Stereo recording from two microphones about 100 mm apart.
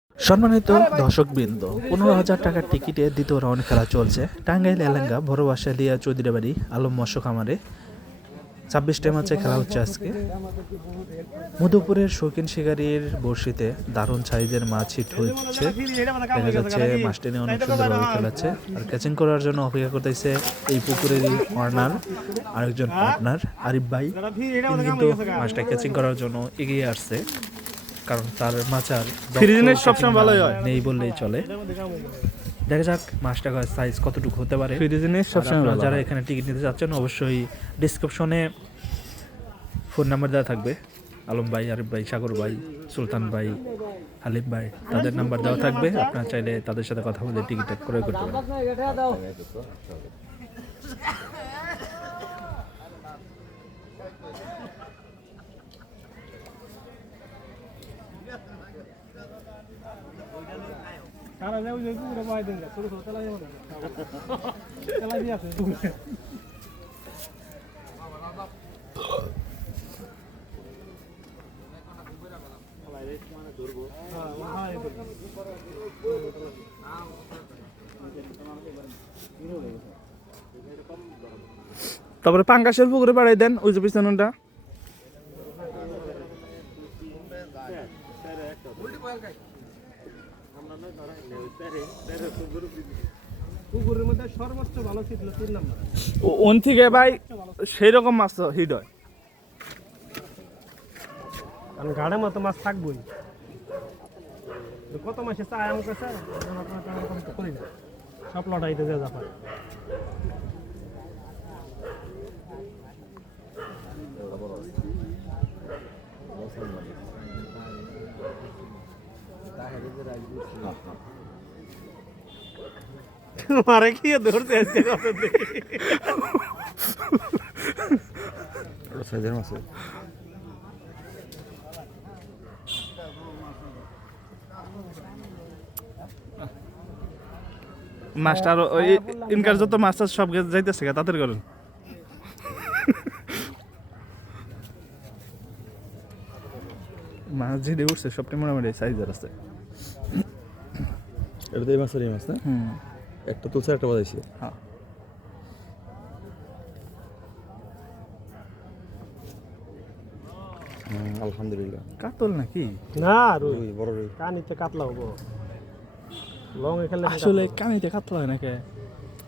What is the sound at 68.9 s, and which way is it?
Burping, 50° right (ahead or behind).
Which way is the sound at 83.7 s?
10° left (ahead or behind).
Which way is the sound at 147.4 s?
25° left (ahead or behind).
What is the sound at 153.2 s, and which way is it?
Speech, 75° left (ahead or behind).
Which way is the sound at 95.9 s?
90° left.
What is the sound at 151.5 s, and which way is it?
Speech, 70° left (ahead or behind).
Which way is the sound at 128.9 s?
15° left (ahead or behind).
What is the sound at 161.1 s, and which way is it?
Speech, 35° left (ahead or behind).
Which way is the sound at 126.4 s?
30° right (ahead or behind).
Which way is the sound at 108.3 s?
30° left (ahead or behind).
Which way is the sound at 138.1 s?
10° right (ahead or behind).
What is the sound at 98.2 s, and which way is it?
Speech, 30° right (ahead or behind).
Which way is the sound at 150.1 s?
45° left (ahead or behind).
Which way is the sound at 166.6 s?
40° left (ahead or behind).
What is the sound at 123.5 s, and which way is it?
Speech, 10° left (ahead or behind).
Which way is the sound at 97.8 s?
Centre (ahead or behind).